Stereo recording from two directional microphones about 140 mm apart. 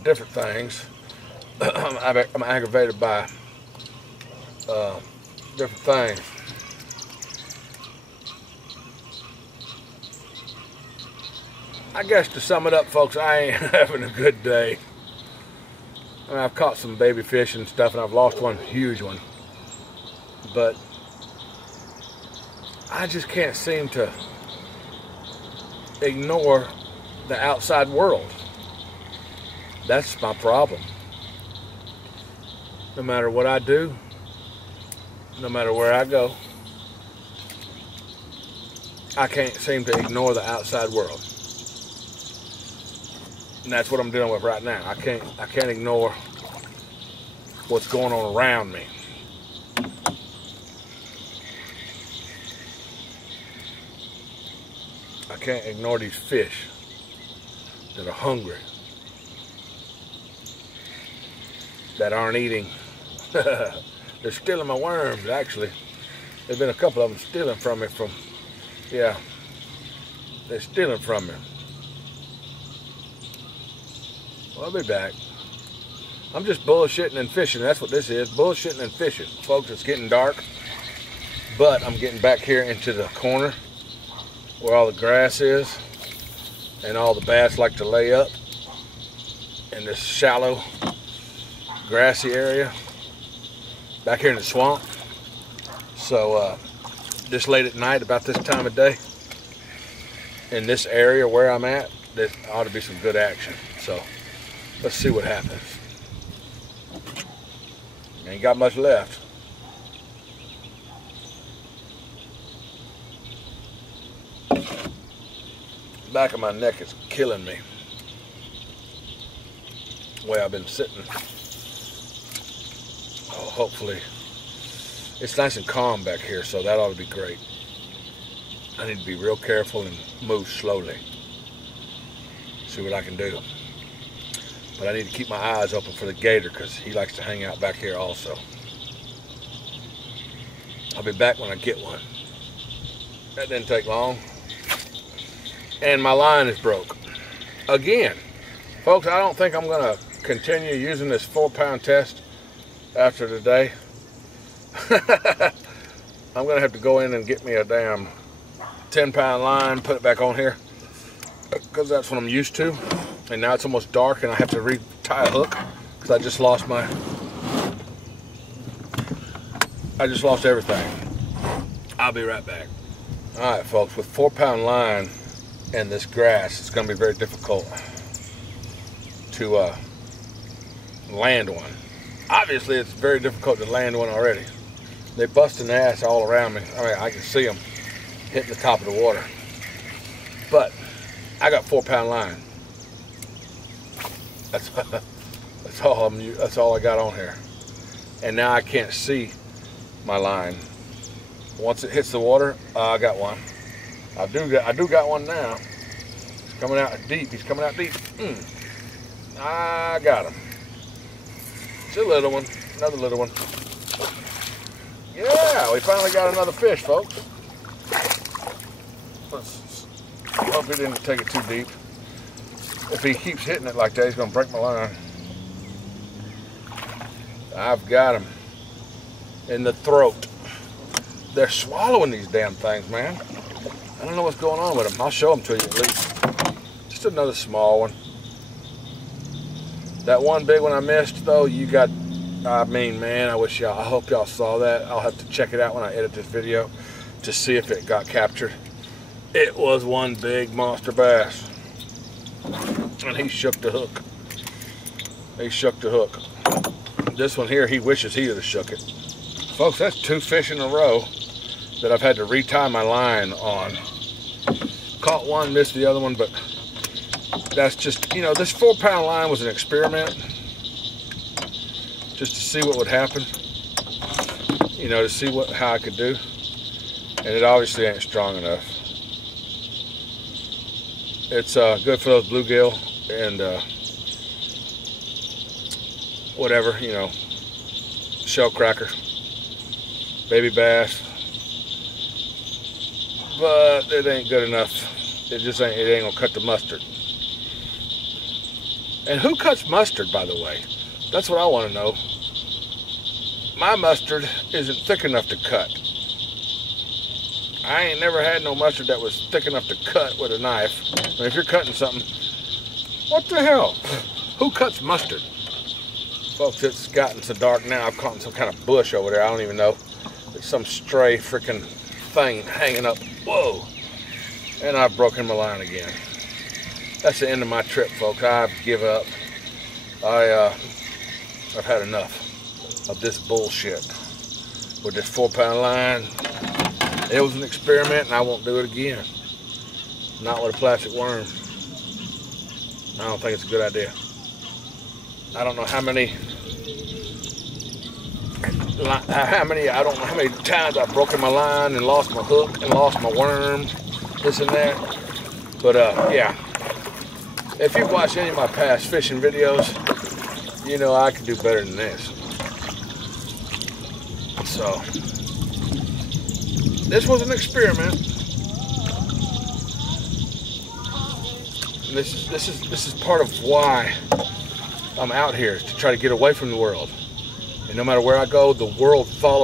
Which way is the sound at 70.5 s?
5° left (ahead or behind).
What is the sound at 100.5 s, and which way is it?
Speech, centre (ahead or behind).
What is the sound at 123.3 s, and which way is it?
Speech, centre (ahead or behind).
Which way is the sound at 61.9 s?
5° left (ahead or behind).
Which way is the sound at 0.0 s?
Centre (ahead or behind).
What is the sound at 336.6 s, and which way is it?
Mechanisms, 10° left (ahead or behind).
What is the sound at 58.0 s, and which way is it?
Speech, 10° left (ahead or behind).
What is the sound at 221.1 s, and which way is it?
Speech, 15° left (ahead or behind).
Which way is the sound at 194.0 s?
Centre (ahead or behind).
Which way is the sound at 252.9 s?
Centre (ahead or behind).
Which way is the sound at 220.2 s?
15° left (ahead or behind).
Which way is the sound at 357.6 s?
Centre (ahead or behind).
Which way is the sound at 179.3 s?
Centre (ahead or behind).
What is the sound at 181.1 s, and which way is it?
Speech, centre (ahead or behind).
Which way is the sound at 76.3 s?
10° left (ahead or behind).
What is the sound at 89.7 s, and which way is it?
Speech, 5° right (ahead or behind).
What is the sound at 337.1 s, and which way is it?
Speech, 5° right (ahead or behind).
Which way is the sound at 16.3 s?
10° left (ahead or behind).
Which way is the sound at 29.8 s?
10° left (ahead or behind).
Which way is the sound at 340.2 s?
10° right (ahead or behind).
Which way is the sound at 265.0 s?
Centre (ahead or behind).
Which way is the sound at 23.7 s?
10° left (ahead or behind).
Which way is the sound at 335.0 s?
5° left (ahead or behind).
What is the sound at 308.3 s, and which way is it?
Speech, 5° right (ahead or behind).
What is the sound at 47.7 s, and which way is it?
Speech, 5° left (ahead or behind).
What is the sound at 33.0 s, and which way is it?
Speech, 10° left (ahead or behind).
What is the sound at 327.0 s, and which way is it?
Speech, centre (ahead or behind).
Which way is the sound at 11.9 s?
5° left (ahead or behind).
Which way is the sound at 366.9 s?
Centre (ahead or behind).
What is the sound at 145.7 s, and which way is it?
Speech, centre (ahead or behind).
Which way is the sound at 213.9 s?
40° left (ahead or behind).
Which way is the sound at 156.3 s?
Centre (ahead or behind).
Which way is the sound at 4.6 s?
5° right (ahead or behind).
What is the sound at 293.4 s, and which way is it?
Speech, centre (ahead or behind).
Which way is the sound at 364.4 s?
Centre (ahead or behind).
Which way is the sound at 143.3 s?
Centre (ahead or behind).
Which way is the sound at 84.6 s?
Centre (ahead or behind).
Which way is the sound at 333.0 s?
Centre (ahead or behind).